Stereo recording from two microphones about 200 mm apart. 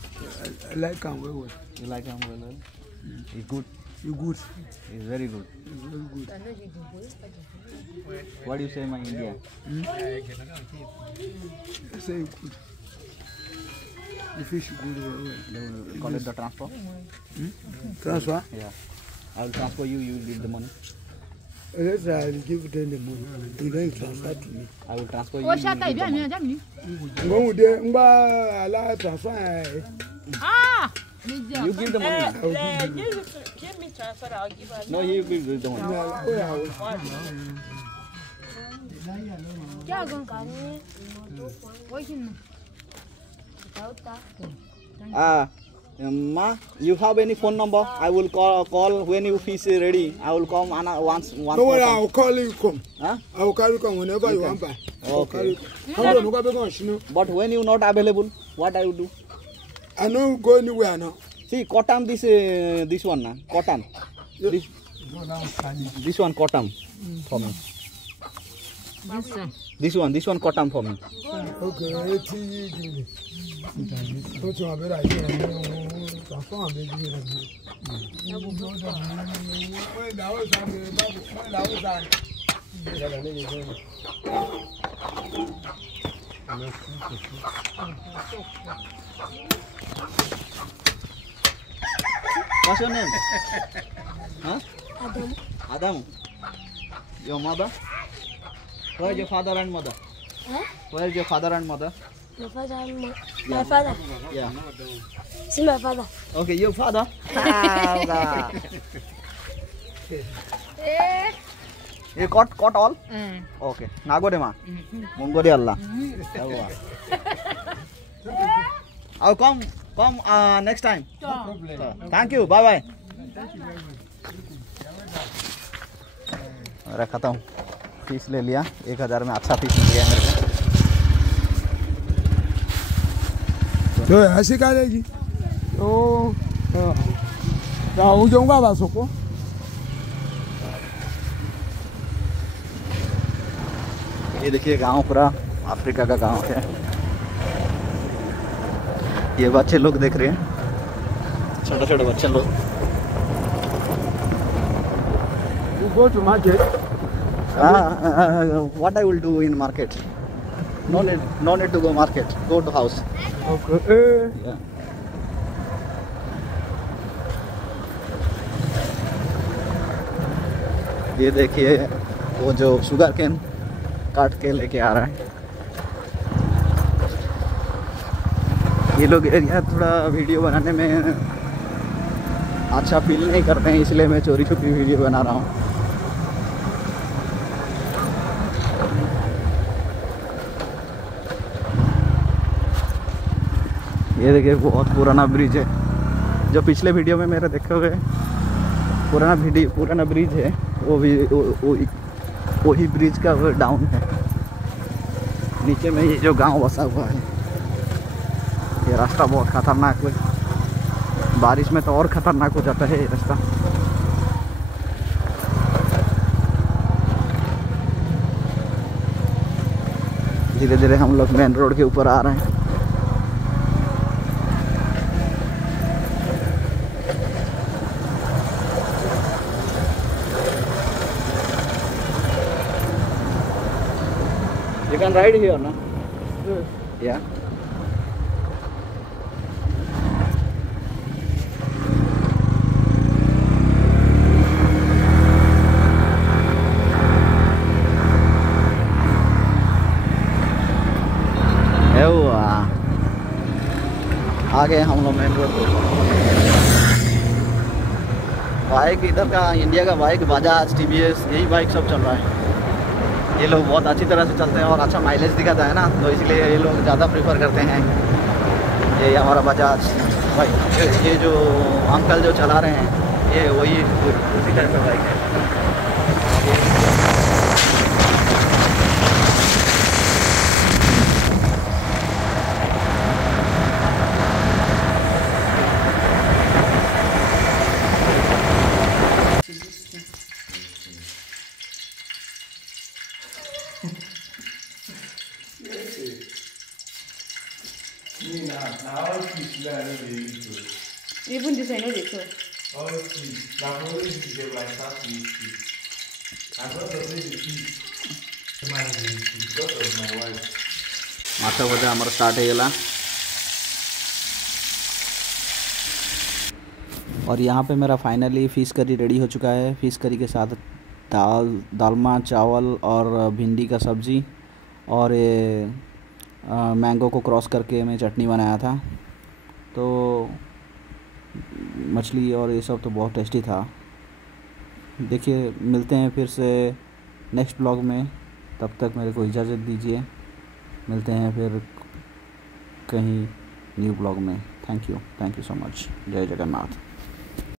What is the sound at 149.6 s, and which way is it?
Speech, 15° left (ahead or behind).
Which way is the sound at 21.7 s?
45° right (ahead or behind).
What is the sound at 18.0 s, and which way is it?
Speech, 10° left (ahead or behind).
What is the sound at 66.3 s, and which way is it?
Speech, 35° right (ahead or behind).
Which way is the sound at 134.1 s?
60° left (ahead or behind).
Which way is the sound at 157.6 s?
15° left (ahead or behind).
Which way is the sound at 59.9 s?
40° right (ahead or behind).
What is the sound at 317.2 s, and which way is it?
Speech, 30° right (ahead or behind).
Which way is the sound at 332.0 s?
30° right (ahead or behind).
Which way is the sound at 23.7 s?
45° right (ahead or behind).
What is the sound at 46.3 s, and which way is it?
Speech, 40° right (ahead or behind).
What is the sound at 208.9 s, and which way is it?
Speech, 10° left (ahead or behind).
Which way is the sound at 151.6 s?
30° left (ahead or behind).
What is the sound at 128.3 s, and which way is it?
Speech, 15° left (ahead or behind).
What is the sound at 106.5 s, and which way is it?
Speech, 55° left (ahead or behind).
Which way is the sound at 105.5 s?
10° left (ahead or behind).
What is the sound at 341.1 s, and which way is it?
Speech, 25° right (ahead or behind).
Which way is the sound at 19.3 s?
45° right (ahead or behind).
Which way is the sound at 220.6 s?
15° left (ahead or behind).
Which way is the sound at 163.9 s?
10° left (ahead or behind).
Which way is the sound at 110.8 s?
50° right (ahead or behind).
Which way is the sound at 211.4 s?
20° left (ahead or behind).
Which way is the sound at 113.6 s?
15° left (ahead or behind).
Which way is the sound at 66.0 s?
25° right (ahead or behind).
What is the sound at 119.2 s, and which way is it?
Speech, 55° left (ahead or behind).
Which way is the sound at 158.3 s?
15° left (ahead or behind).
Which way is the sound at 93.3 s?
55° right (ahead or behind).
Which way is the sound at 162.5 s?
25° left (ahead or behind).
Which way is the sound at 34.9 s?
45° right (ahead or behind).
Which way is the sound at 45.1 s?
40° right (ahead or behind).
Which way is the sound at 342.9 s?
25° right (ahead or behind).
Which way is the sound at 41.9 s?
Centre (ahead or behind).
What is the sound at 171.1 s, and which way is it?
Speech, 15° left (ahead or behind).